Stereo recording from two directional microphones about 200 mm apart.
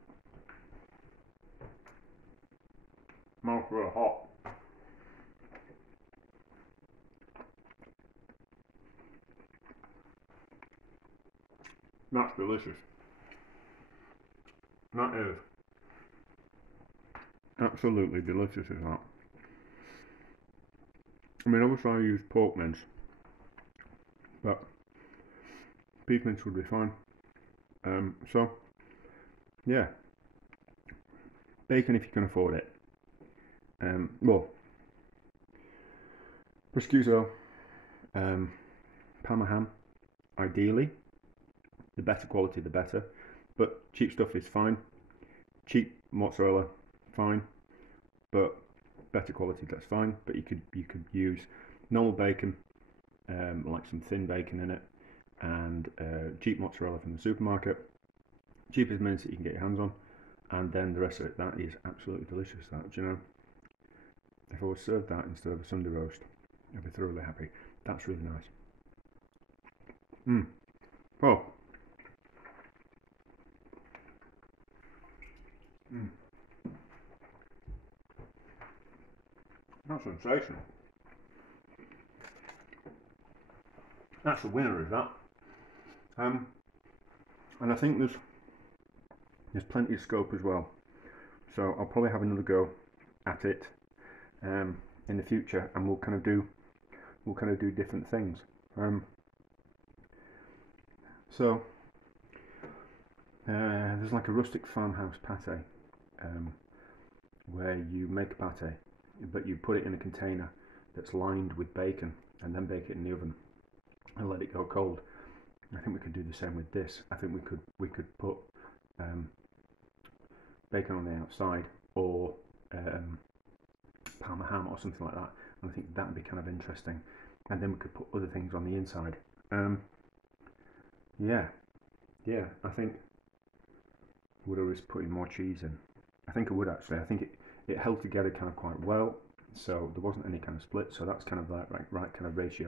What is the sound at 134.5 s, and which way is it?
Speech, 30° right (ahead or behind).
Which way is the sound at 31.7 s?
40° right (ahead or behind).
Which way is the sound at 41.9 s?
40° right (ahead or behind).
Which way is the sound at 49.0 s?
45° right (ahead or behind).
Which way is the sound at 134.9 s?
10° right (ahead or behind).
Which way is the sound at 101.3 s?
25° right (ahead or behind).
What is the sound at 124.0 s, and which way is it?
Speech, 25° right (ahead or behind).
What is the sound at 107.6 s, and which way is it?
Speech, 20° right (ahead or behind).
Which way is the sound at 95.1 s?
15° right (ahead or behind).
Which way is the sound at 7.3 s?
40° right (ahead or behind).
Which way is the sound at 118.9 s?
25° right (ahead or behind).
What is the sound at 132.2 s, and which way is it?
Speech, 40° right (ahead or behind).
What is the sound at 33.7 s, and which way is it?
Speech, 45° right (ahead or behind).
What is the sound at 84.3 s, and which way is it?
Speech, 15° right (ahead or behind).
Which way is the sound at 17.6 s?
60° right (ahead or behind).